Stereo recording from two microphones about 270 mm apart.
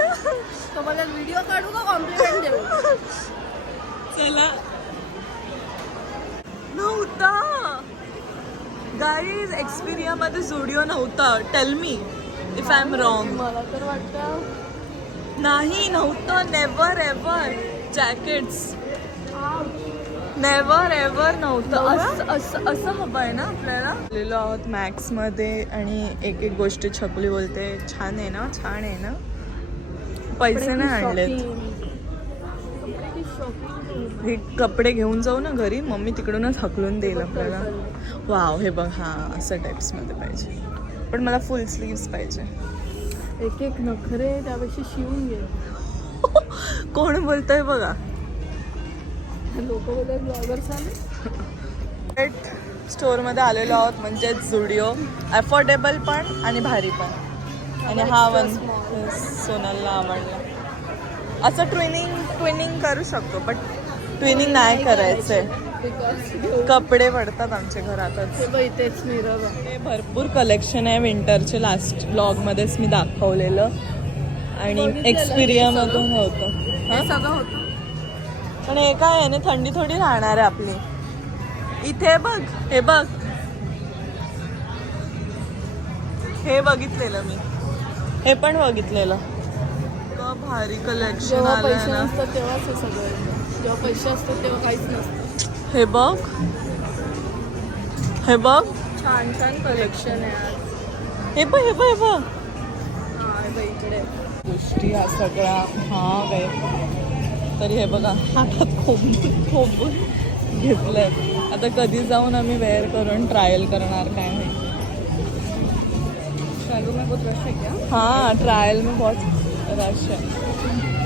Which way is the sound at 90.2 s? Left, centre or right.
Centre.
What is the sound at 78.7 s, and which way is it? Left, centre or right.
Speech, right.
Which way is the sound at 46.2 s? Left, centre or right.
Centre.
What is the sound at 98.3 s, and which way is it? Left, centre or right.
Speech, centre.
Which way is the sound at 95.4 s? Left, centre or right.
Centre.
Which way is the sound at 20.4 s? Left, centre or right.
Centre.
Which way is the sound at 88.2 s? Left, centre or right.
Right.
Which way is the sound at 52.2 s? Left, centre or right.
Centre.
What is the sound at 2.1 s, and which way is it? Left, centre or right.
Hubbub, centre.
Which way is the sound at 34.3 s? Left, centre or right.
Centre.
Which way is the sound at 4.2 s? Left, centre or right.
Left.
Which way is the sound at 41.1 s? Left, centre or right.
Centre.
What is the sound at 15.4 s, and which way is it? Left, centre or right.
A woman's voice, centre.